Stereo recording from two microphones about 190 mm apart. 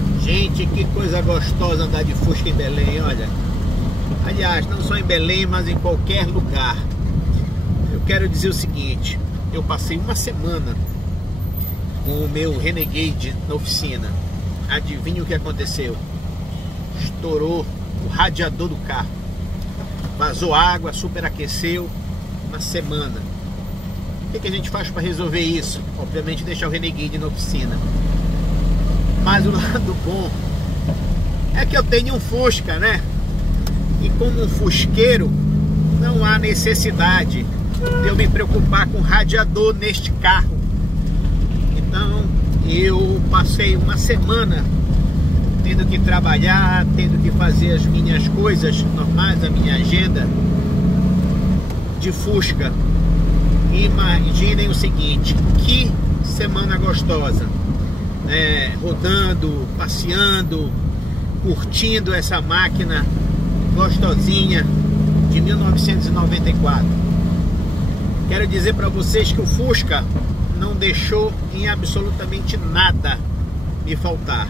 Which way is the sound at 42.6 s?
90° right.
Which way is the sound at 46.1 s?
90° right.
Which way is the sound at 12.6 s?
Centre (ahead or behind).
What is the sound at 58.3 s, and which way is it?
Speech, 90° right.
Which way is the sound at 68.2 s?
90° right.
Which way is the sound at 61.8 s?
90° right.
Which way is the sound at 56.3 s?
90° right.